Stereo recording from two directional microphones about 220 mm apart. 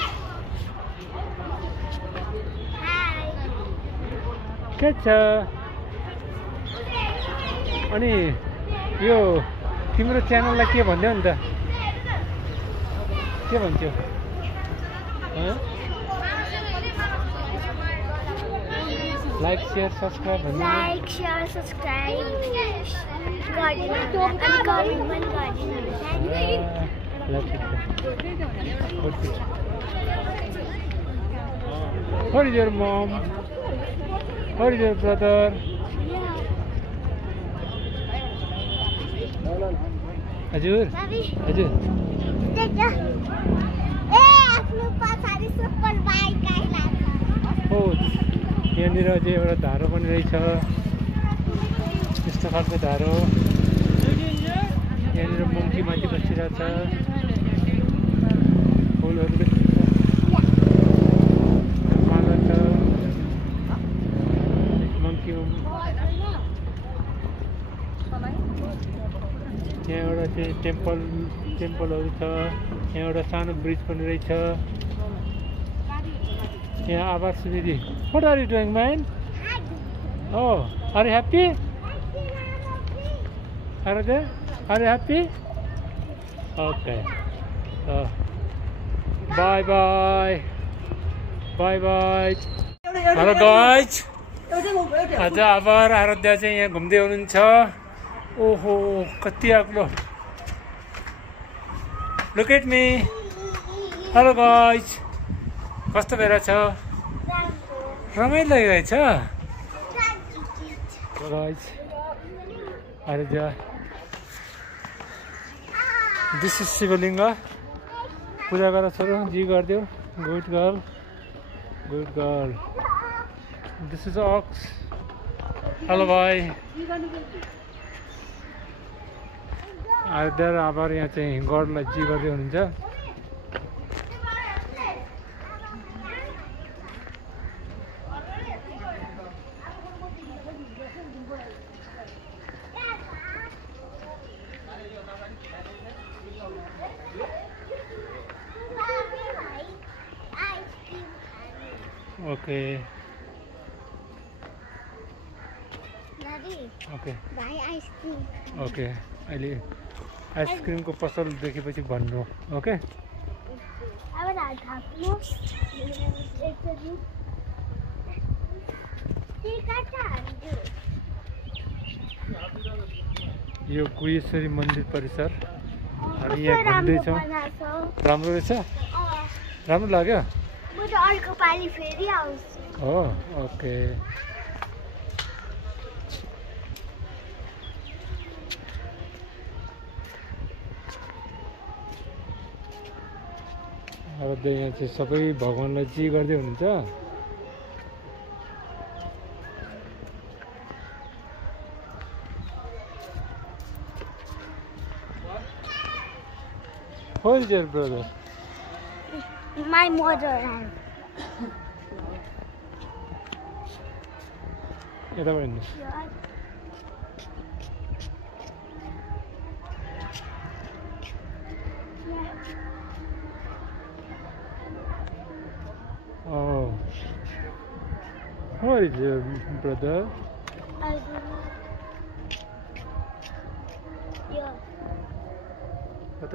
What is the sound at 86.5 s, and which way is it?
Speech, 15° right (ahead or behind).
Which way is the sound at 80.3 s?
10° right (ahead or behind).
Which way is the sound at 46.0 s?
25° left (ahead or behind).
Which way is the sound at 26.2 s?
15° right (ahead or behind).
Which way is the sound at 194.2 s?
25° right (ahead or behind).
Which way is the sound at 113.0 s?
10° right (ahead or behind).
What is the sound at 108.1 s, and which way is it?
Speech, 5° right (ahead or behind).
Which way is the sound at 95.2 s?
5° left (ahead or behind).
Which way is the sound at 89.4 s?
10° right (ahead or behind).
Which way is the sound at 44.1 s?
15° right (ahead or behind).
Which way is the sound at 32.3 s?
5° right (ahead or behind).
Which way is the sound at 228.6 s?
20° right (ahead or behind).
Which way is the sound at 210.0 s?
15° left (ahead or behind).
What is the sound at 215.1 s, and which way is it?
Speech, 25° right (ahead or behind).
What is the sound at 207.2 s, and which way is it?
Speech, 20° right (ahead or behind).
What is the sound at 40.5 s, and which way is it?
Speech, 15° right (ahead or behind).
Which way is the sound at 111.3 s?
15° right (ahead or behind).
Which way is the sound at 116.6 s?
10° right (ahead or behind).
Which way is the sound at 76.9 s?
15° right (ahead or behind).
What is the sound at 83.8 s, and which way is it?
Speech, 15° right (ahead or behind).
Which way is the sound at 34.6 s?
10° right (ahead or behind).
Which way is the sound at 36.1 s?
25° left (ahead or behind).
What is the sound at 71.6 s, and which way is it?
Speech, 10° right (ahead or behind).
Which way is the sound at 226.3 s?
20° right (ahead or behind).